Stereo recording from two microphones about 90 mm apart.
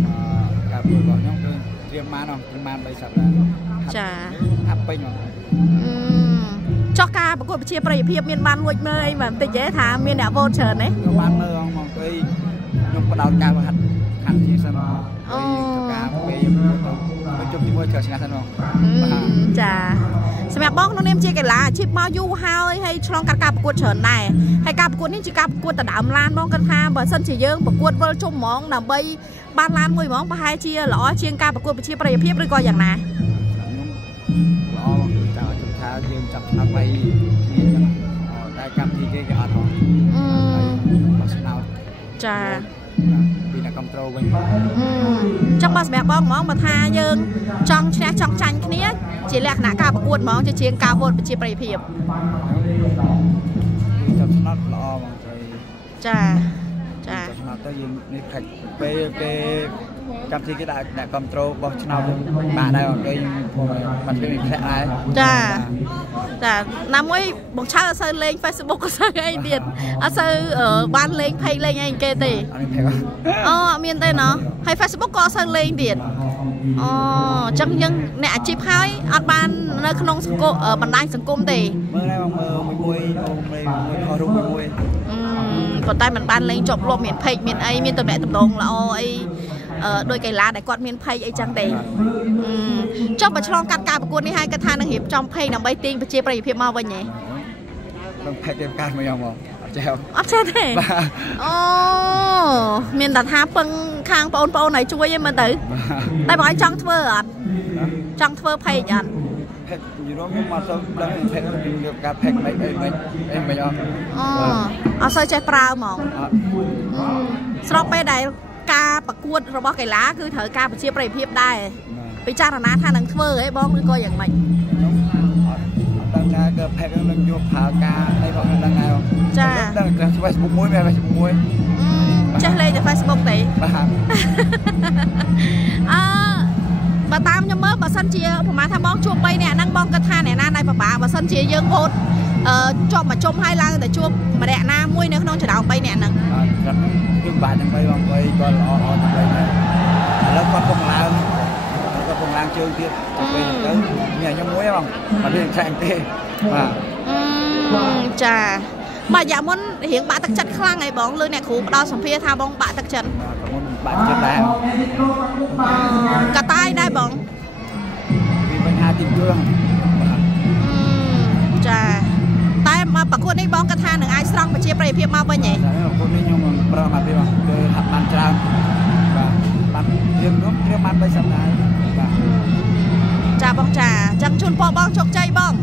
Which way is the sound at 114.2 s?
45° left (ahead or behind).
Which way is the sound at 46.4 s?
25° left (ahead or behind).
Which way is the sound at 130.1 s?
35° left (ahead or behind).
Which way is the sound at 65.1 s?
10° left (ahead or behind).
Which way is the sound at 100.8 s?
35° left (ahead or behind).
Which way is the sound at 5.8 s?
30° left (ahead or behind).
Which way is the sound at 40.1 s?
50° left (ahead or behind).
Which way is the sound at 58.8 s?
25° left (ahead or behind).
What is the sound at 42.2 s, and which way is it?
A woman's voice, 20° left (ahead or behind).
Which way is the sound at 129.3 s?
20° left (ahead or behind).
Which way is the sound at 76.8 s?
20° left (ahead or behind).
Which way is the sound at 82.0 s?
30° left (ahead or behind).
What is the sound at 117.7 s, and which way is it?
A woman's voice, 25° left (ahead or behind).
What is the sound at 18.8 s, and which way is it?
Speech, 30° left (ahead or behind).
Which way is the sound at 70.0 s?
10° left (ahead or behind).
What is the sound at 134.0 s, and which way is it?
Speech, 20° left (ahead or behind).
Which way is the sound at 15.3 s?
45° left (ahead or behind).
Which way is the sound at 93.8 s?
Centre (ahead or behind).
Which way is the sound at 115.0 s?
35° left (ahead or behind).